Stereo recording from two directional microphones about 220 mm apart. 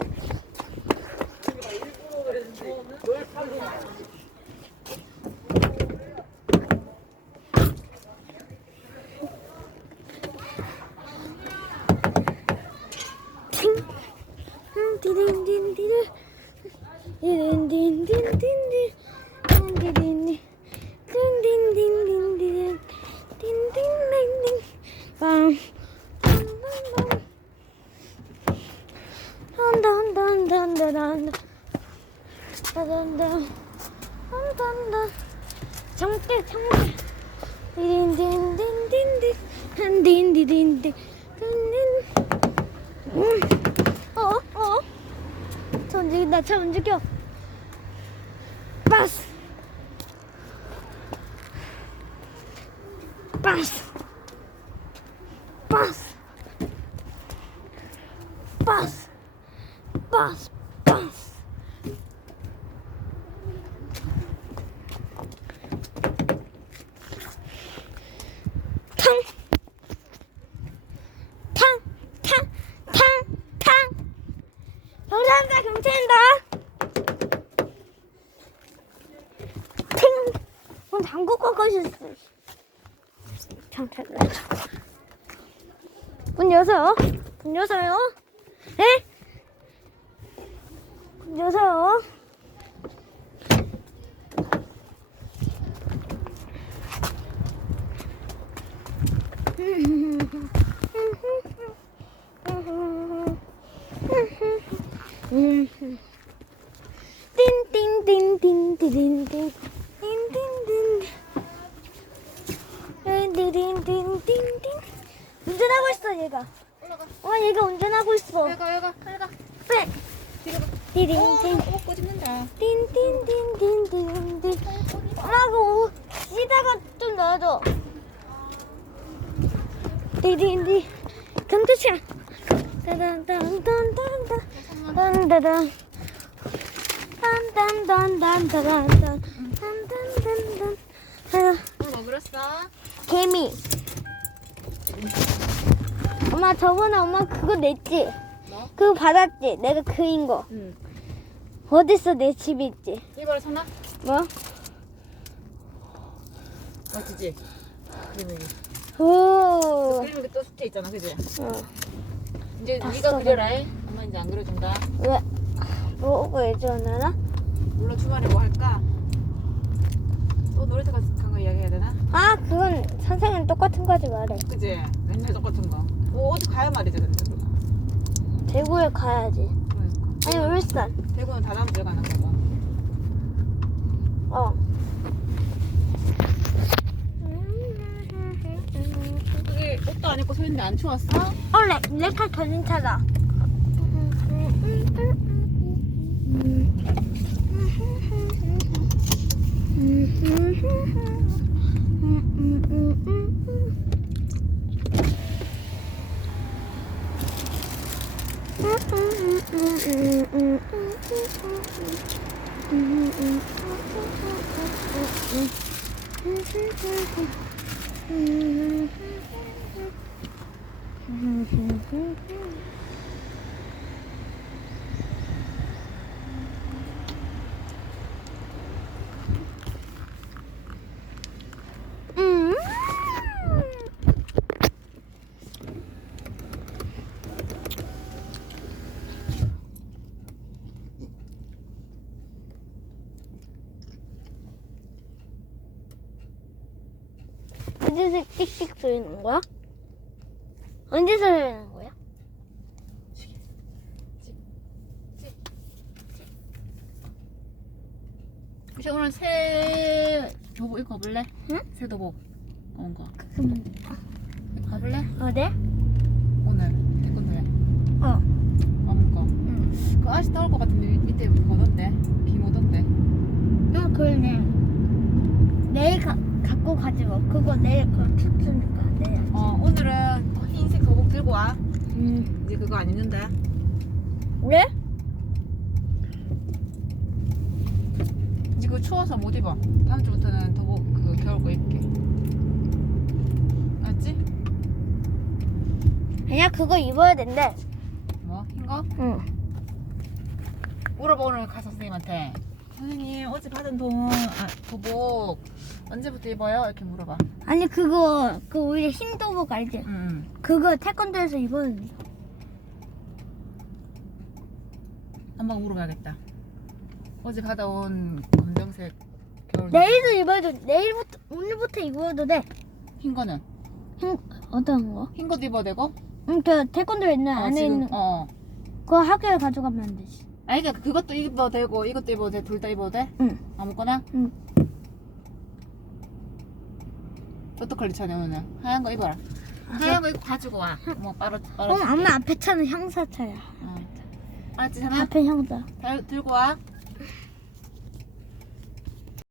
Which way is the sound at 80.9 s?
10° right (ahead or behind).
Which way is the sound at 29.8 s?
10° left (ahead or behind).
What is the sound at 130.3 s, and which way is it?
Speech, centre (ahead or behind).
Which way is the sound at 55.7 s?
10° right (ahead or behind).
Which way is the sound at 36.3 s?
25° left (ahead or behind).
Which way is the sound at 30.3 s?
25° left (ahead or behind).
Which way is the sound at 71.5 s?
20° right (ahead or behind).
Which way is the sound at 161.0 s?
10° left (ahead or behind).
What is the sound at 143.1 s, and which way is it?
Speech, centre (ahead or behind).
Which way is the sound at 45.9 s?
40° right (ahead or behind).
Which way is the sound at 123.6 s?
15° left (ahead or behind).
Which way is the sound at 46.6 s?
30° right (ahead or behind).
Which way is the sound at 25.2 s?
25° right (ahead or behind).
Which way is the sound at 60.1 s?
20° right (ahead or behind).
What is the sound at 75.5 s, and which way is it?
Speech, 30° left (ahead or behind).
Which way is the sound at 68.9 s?
40° right (ahead or behind).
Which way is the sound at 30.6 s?
5° left (ahead or behind).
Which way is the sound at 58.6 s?
15° right (ahead or behind).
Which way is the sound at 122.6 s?
30° left (ahead or behind).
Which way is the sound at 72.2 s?
30° right (ahead or behind).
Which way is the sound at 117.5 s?
30° right (ahead or behind).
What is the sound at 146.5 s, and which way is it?
Speech, 5° left (ahead or behind).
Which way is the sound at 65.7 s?
45° left (ahead or behind).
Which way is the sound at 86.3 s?
15° right (ahead or behind).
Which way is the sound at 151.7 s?
5° right (ahead or behind).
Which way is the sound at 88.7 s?
Centre (ahead or behind).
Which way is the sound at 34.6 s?
Centre (ahead or behind).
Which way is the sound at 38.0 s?
20° right (ahead or behind).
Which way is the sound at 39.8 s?
40° right (ahead or behind).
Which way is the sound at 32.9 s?
25° right (ahead or behind).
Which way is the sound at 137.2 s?
Centre (ahead or behind).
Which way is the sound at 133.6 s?
5° right (ahead or behind).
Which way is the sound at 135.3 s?
10° right (ahead or behind).